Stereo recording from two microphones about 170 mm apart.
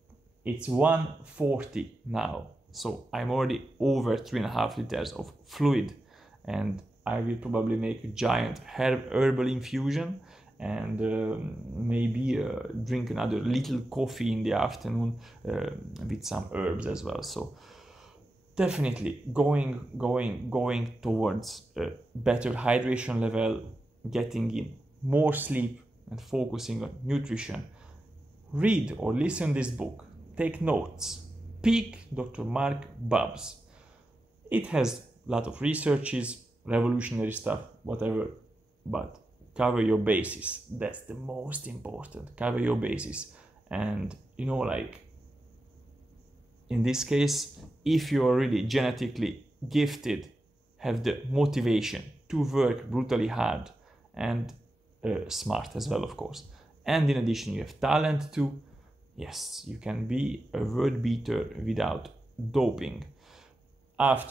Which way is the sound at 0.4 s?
10° right (ahead or behind).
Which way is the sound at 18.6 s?
5° right (ahead or behind).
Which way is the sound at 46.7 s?
5° right (ahead or behind).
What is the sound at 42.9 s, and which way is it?
Speech, 5° right (ahead or behind).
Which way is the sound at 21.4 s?
Centre (ahead or behind).